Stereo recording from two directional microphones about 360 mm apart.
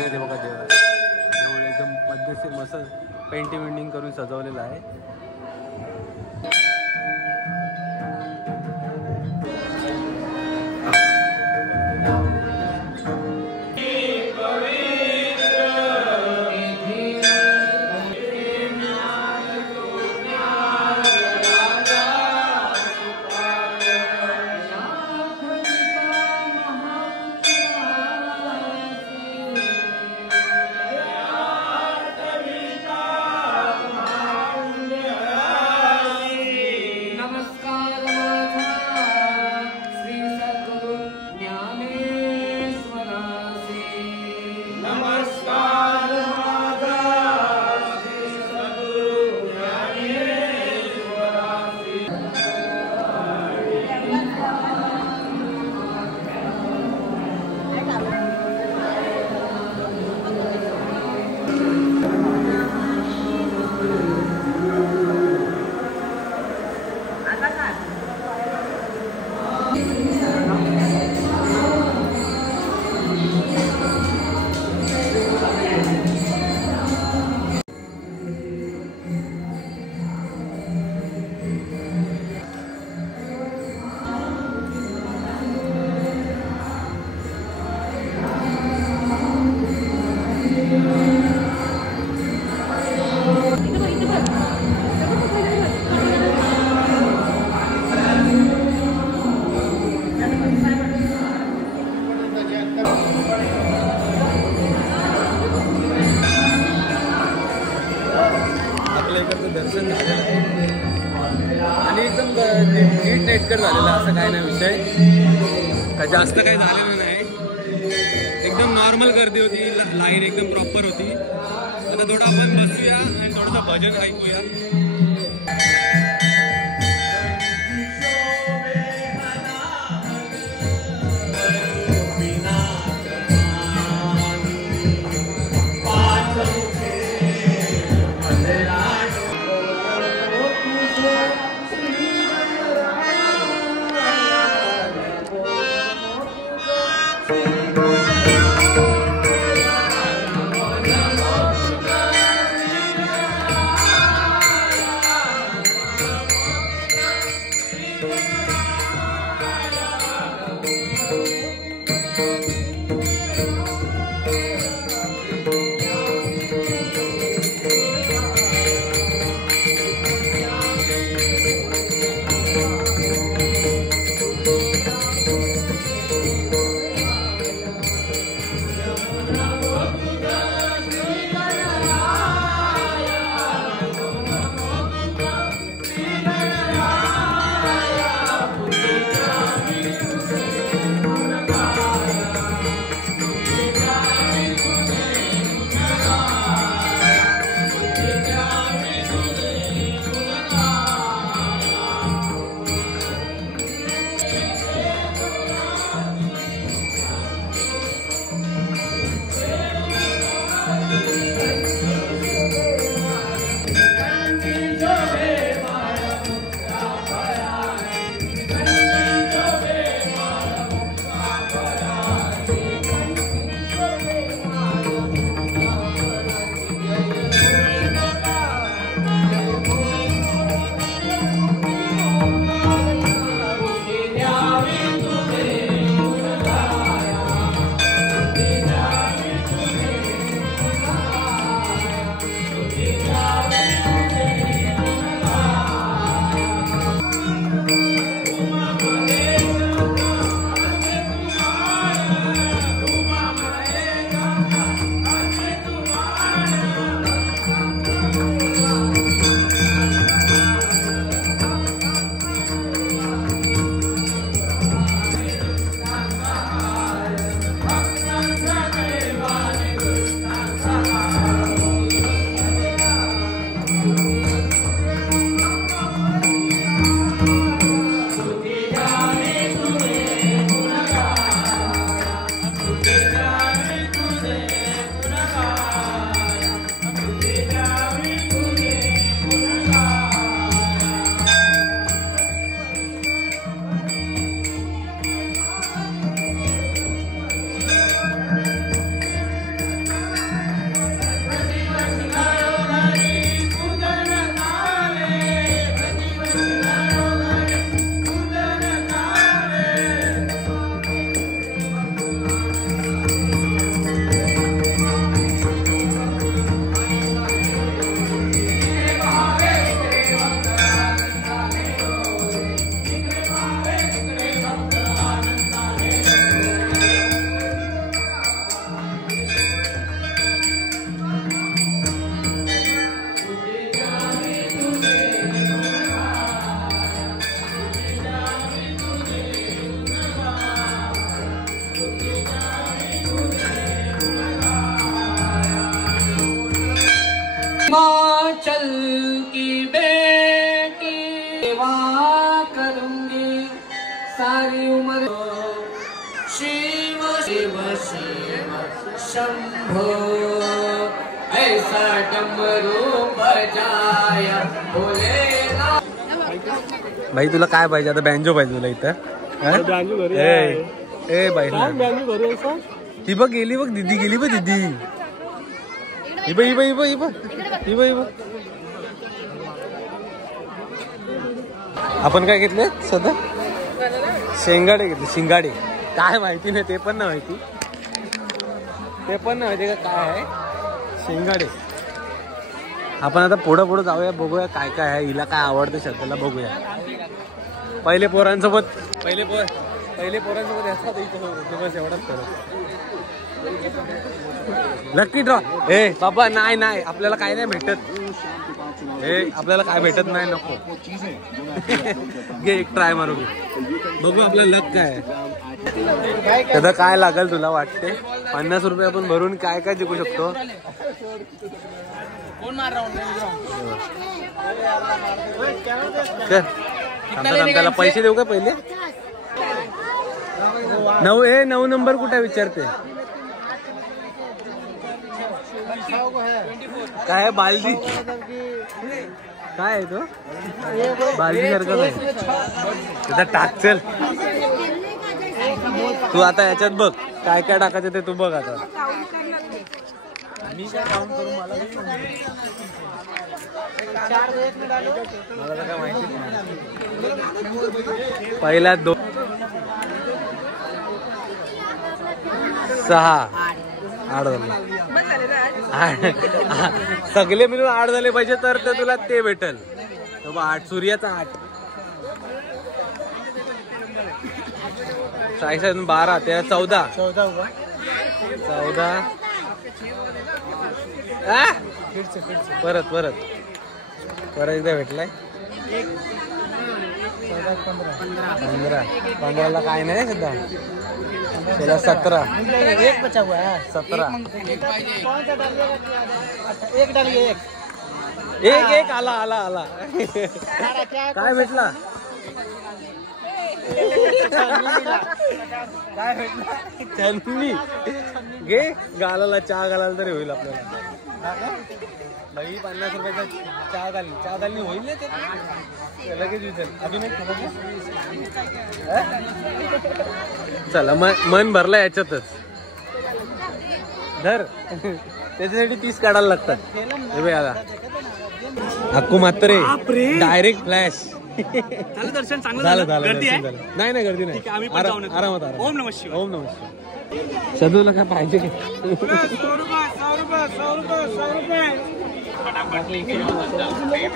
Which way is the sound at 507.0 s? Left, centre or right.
Right.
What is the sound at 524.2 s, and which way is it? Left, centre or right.
A man's voice, centre.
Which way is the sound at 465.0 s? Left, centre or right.
Left.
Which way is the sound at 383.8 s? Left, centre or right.
Right.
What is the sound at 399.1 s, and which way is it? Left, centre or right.
A man's voice, centre.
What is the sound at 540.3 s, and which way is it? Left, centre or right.
Speech, left.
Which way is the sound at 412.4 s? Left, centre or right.
Centre.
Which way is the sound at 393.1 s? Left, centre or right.
Centre.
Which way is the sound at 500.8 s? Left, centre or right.
Right.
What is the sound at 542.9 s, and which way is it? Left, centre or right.
A man's voice, centre.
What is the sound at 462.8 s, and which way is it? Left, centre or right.
A man's voice, centre.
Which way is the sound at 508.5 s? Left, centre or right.
Centre.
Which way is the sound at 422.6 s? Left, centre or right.
Centre.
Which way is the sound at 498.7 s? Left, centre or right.
Centre.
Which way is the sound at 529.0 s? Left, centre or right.
Centre.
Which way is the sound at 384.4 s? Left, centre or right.
Centre.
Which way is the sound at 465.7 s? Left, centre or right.
Centre.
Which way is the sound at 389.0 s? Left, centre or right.
Centre.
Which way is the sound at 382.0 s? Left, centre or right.
Centre.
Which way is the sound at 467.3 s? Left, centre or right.
Centre.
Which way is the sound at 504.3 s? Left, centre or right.
Centre.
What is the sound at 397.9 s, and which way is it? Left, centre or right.
A man's voice, centre.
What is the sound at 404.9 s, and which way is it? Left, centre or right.
A man's voice, centre.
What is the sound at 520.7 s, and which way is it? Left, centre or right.
A man's voice, centre.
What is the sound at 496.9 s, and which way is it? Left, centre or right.
Speech, right.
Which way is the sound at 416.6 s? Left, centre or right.
Centre.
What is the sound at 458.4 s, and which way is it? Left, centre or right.
A man's voice, centre.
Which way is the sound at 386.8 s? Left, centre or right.
Centre.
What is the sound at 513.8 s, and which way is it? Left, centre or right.
Speech, centre.